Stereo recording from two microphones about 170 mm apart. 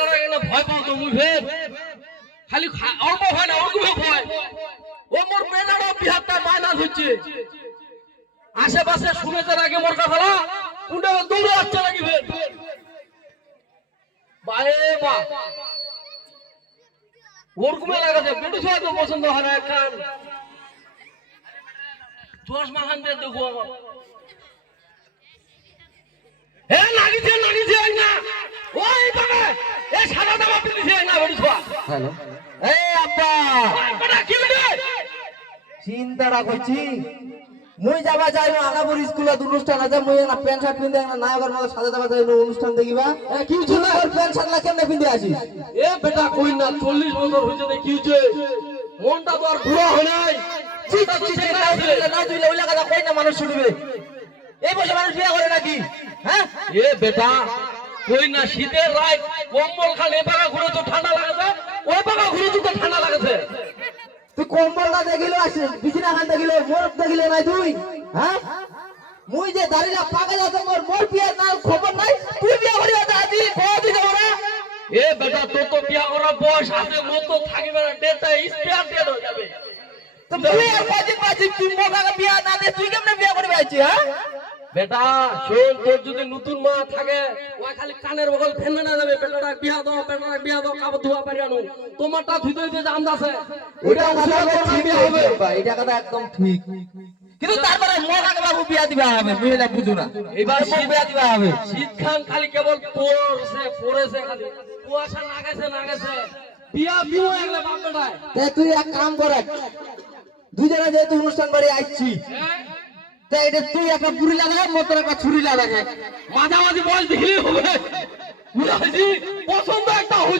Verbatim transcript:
ভয় পাও তো মুই ফের খালি অল্প হয় না অল্প ভয় ও মোর মেলাড় বিহারটা মাইনাস হচ্ছে আশেপাশে শুনেতে লাগে মোর কথা কোনটা দৌড়ে আসছে নাকি ফের বারে বা ওরকমই লাগাছে বেটু ছয় তো পছন্দ হয় না একখান দশ মাখান দিয়ে দেখো আমার হে লাগিছে লাগিছে না ওই বাবা এ সাদা দামা পিছে না বেটু ছয় হ্যালো এই আব্বা বড় কি রে চিন্তাটা করছি মুই যাবা যাইবো আগাপুর স্কুলে অনুষ্ঠান আছে মুই না প্যান্ট শার্ট পিনতে না নায়কের মতো সাদা যাবা যাইবো অনুষ্ঠান দেখিবা এ কি হইছে না ওর প্যান্ট শার্ট লা কেমনে পিনতে আসিস এ বেটা কই না চল্লিশ বছর হইছে রে কি হইছে মনটা তো আর ঘুরা হয় নাই চিন্তা চিন্তা না দিলে ওই লাগা কই না মানুষ শুনবে এই বছর মানুষ বিয়া করে নাকি হ্যাঁ এ বেটা কই না শীতের রাত কম্বল খান এ পাকা ঘুরে তো ঠান্ডা লাগছে ওই পাকা ঘুরে তো ঠান্ডা লাগছে তুই কম্বলটা দেখিলো আসিস বিছনা খান দেখিলো মোর দেখিলো নাই তুই হ্যাঁ মুই যে দাড়িলা পাগল আছে মোর মোর বিয়া না খবর নাই তুই বিয়া করিয়া দাদি কত দিন ওরা এ বেটা তো তো বিয়া করা বয়স আছে মোর তো থাকিবে না ডেটা স্পেয়ার ডেট হয়ে যাবে তো তুই আর কদিন বাঁচি তুই মোকে বিয়া না দে তুই কেমনে বিয়া করবি আইছি হ্যাঁ বেটা শোন তোর যদি নতুন মা থাকে ওই খালি কানের বগল ফেলে না যাবে বেটাটা বিয়া দাও বেটাটা বিয়া দাও কাব ধোয়া পারি আনো তোমারটা ধুইতে হইতে জান আছে ওইটা বিয়া হবে ভাই এটা কথা একদম ঠিক কিন্তু তারপরে মোগাকে বাবু বিয়া দিবা হবে মেয়েটা বুঝু না এবার মোর বিয়া দিবা হবে শীত খান খালি কেবল পড়ছে পড়েছে খালি কুয়াশা লাগাছে লাগাছে বিয়া বিয়া হইলে বাপ বেটায় তে তুই এক কাম কর দুই জনে যেহেতু অনুষ্ঠান বাড়ি আইছি তাই এটা তুই একটা পুরি লাগা মতর একটা ছুরি লাগা মাঝামাঝি বয়স দেখলেই হবে বুঝাইছি পছন্দ একটা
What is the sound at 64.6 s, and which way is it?
A man's voice, 15° right (ahead or behind).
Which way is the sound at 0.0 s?
60° left (ahead or behind).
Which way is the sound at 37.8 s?
20° right (ahead or behind).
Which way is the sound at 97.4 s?
85° left.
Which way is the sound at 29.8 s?
55° left (ahead or behind).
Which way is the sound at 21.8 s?
40° left (ahead or behind).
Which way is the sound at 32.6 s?
65° left (ahead or behind).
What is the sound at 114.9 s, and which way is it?
A man's voice, 65° left (ahead or behind).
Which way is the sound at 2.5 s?
70° left (ahead or behind).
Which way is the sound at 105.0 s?
60° left (ahead or behind).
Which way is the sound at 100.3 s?
70° left (ahead or behind).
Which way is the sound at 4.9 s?
50° right (ahead or behind).